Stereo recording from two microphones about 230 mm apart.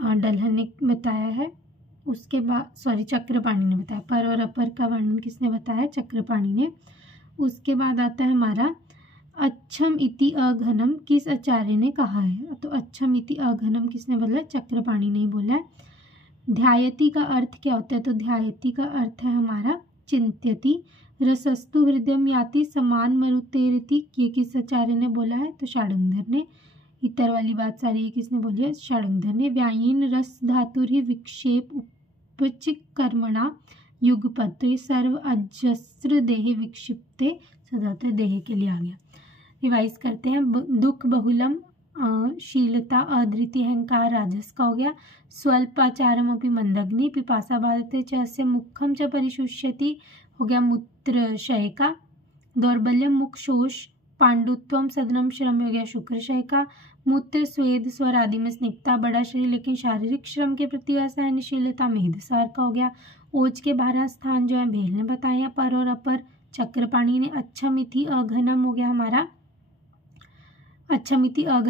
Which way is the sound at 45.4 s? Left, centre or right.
Right.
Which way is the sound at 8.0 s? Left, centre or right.
Right.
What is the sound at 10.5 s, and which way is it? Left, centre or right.
A woman's voice, right.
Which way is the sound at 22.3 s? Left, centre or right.
Right.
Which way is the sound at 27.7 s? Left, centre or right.
Right.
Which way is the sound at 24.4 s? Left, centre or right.
Right.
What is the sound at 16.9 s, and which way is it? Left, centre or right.
A woman's voice, right.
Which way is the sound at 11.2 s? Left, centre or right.
Right.